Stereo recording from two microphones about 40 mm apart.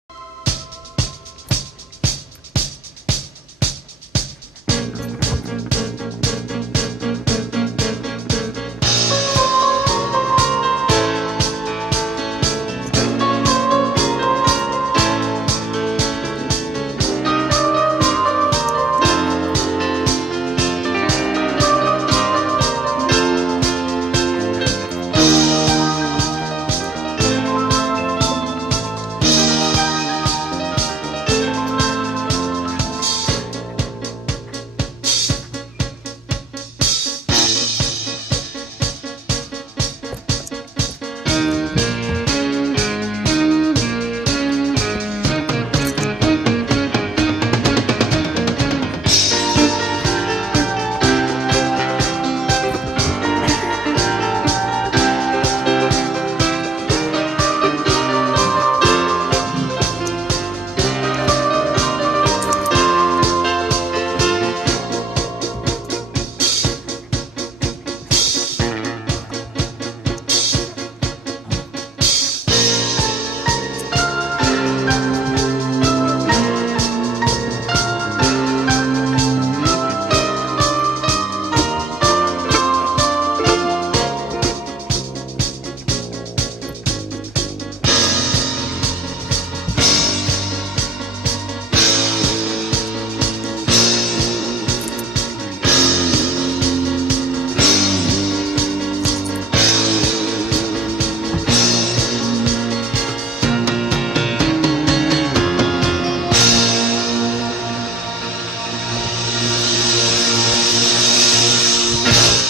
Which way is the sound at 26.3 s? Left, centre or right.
Centre.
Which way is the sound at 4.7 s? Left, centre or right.
Centre.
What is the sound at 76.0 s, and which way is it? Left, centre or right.
Music, centre.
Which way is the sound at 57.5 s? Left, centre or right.
Centre.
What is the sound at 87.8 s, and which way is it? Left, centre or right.
Music, centre.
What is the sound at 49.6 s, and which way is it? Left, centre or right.
Music, centre.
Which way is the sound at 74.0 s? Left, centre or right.
Centre.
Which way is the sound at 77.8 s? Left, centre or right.
Centre.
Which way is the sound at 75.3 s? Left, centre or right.
Right.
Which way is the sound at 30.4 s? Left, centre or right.
Centre.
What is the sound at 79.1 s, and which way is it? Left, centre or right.
Music, right.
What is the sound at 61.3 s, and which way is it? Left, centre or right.
Music, centre.